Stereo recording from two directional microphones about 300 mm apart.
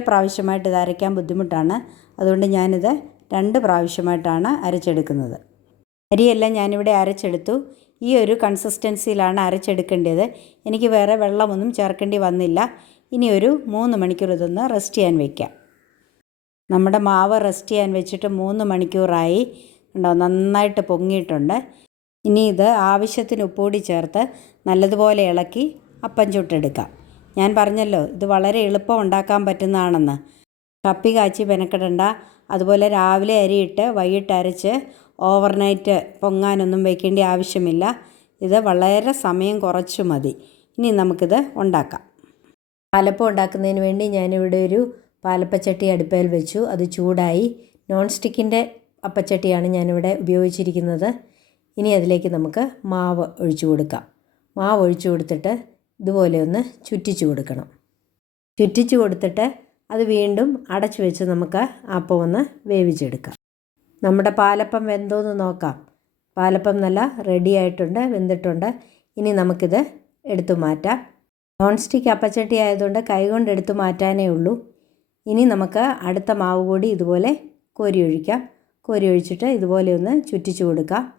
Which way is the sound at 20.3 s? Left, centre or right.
Centre.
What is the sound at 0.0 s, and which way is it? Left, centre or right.
A woman's voice, centre.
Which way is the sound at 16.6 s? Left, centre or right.
Left.